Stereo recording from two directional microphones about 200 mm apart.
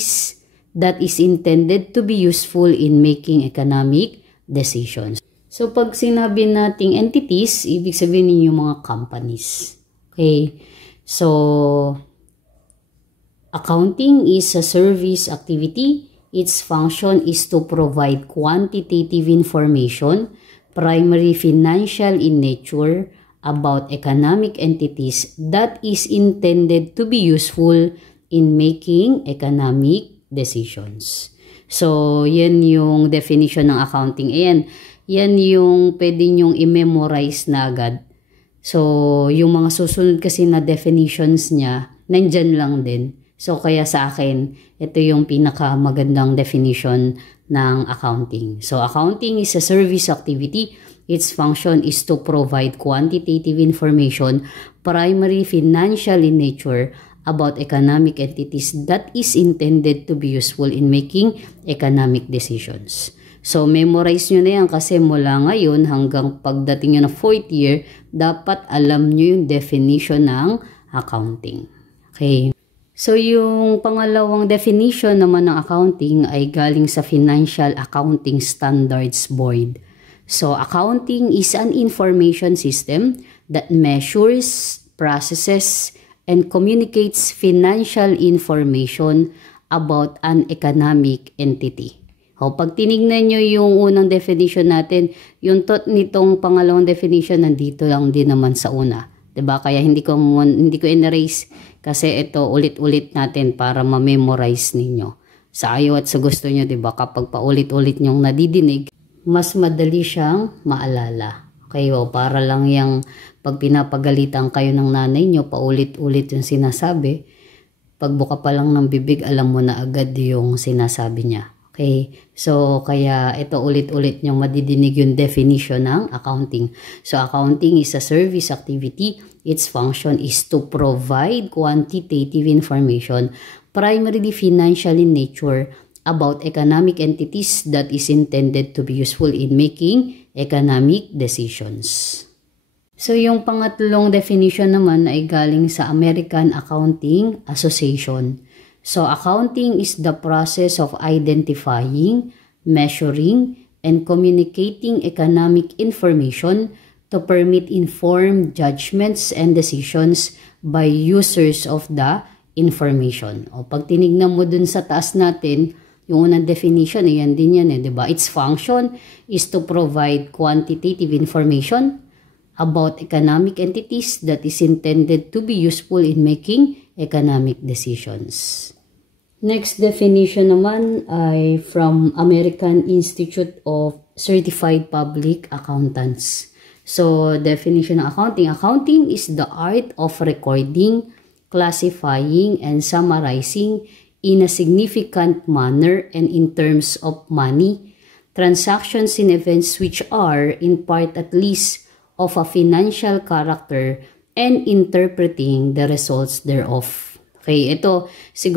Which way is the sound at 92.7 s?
40° left (ahead or behind).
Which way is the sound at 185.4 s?
45° left (ahead or behind).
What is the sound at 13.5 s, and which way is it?
Speech, 30° left (ahead or behind).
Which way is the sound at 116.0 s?
35° left (ahead or behind).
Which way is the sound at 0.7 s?
35° left (ahead or behind).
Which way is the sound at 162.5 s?
35° left (ahead or behind).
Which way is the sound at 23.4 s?
30° left (ahead or behind).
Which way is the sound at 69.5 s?
35° left (ahead or behind).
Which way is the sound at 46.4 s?
40° left (ahead or behind).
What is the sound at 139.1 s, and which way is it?
Speech, 35° left (ahead or behind).